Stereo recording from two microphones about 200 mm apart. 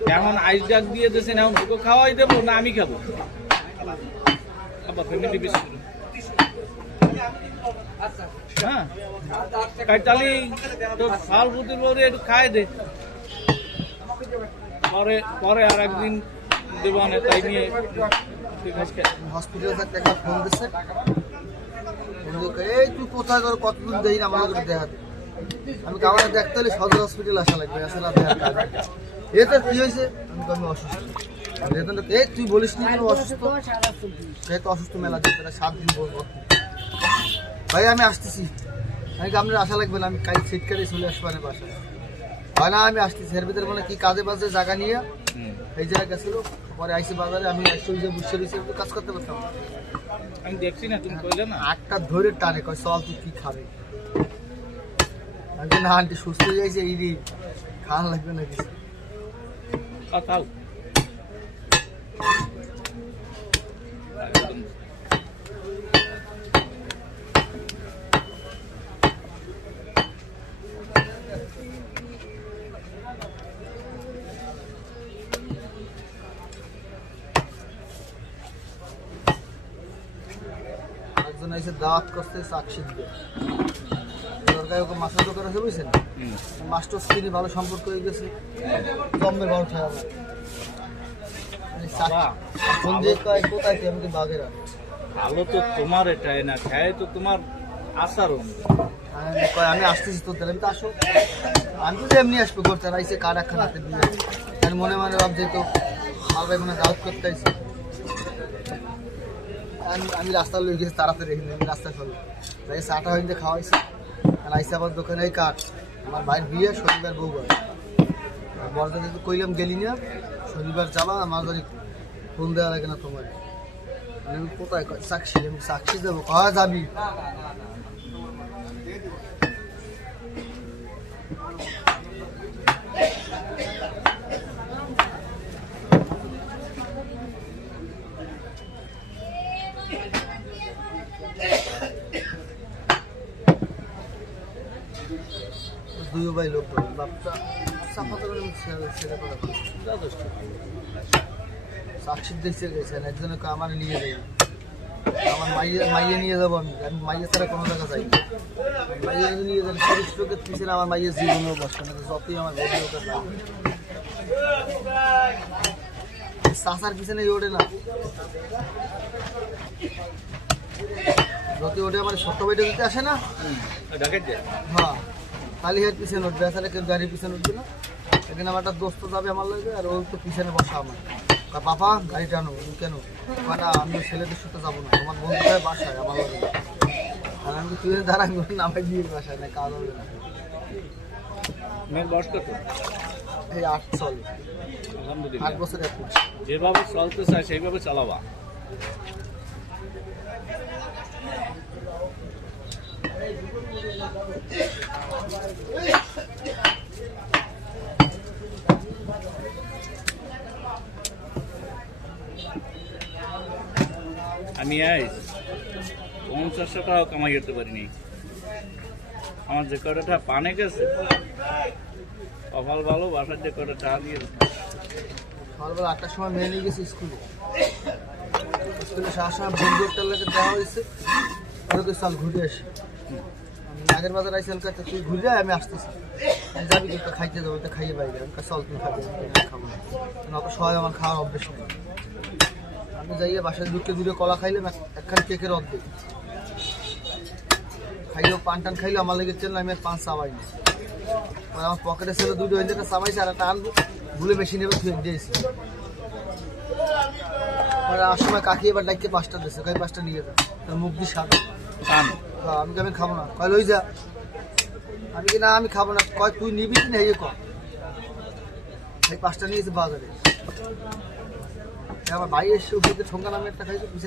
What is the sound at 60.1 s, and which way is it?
Speech, 55° left (ahead or behind).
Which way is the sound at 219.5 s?
55° left (ahead or behind).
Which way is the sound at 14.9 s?
55° left (ahead or behind).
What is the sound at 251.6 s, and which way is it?
Speech, 10° right (ahead or behind).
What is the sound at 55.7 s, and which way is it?
Speech, 10° right (ahead or behind).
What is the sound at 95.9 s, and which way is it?
Speech, 60° left (ahead or behind).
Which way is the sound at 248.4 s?
10° right (ahead or behind).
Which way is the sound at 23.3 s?
15° right (ahead or behind).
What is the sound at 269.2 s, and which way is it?
Speech, 10° right (ahead or behind).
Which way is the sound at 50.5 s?
55° left (ahead or behind).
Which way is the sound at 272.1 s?
10° right (ahead or behind).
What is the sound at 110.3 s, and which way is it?
Speech, 25° right (ahead or behind).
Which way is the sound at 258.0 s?
15° right (ahead or behind).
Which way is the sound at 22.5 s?
10° right (ahead or behind).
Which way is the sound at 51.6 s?
10° right (ahead or behind).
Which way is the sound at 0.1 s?
55° left (ahead or behind).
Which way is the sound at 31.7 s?
10° right (ahead or behind).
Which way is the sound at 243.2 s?
10° right (ahead or behind).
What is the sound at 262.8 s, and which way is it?
Speech, 15° right (ahead or behind).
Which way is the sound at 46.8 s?
10° right (ahead or behind).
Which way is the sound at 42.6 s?
10° right (ahead or behind).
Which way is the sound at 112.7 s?
15° right (ahead or behind).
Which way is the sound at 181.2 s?
5° right (ahead or behind).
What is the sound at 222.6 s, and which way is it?
Speech, 55° left (ahead or behind).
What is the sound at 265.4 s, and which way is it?
Speech, 15° right (ahead or behind).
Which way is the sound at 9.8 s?
55° left (ahead or behind).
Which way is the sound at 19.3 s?
15° right (ahead or behind).